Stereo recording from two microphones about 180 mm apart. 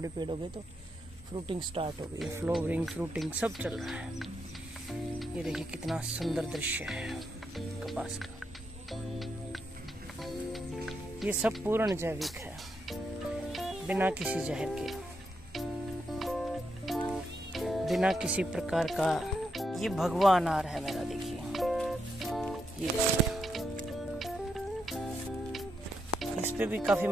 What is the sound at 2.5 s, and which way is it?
Speech, 5° right (ahead or behind).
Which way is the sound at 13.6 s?
5° right (ahead or behind).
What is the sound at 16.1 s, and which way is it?
Music, centre (ahead or behind).